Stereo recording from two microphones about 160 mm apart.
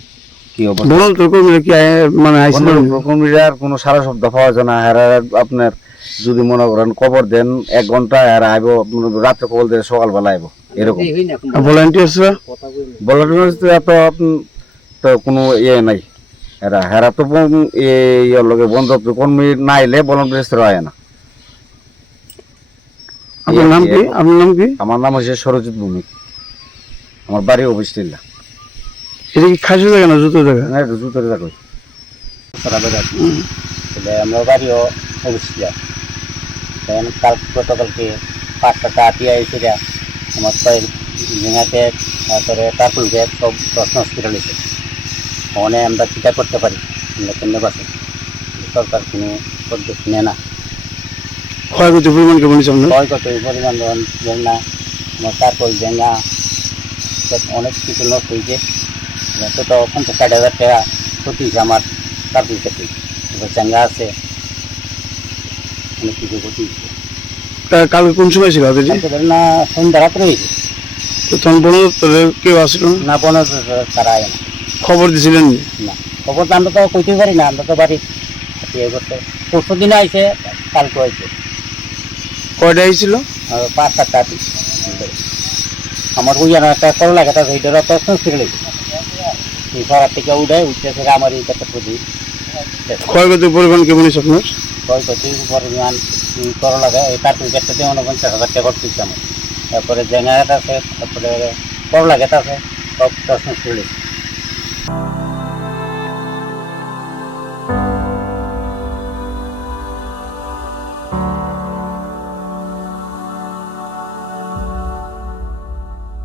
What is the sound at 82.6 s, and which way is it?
Speech, 10° left (ahead or behind).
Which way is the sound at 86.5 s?
20° right (ahead or behind).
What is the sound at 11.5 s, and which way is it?
Speech, 5° left (ahead or behind).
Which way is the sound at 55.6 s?
25° right (ahead or behind).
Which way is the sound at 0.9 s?
15° left (ahead or behind).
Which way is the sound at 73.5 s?
30° right (ahead or behind).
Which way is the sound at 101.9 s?
15° right (ahead or behind).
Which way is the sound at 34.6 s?
25° right (ahead or behind).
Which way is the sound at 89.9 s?
25° right (ahead or behind).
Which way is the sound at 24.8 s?
5° right (ahead or behind).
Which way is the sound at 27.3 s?
5° right (ahead or behind).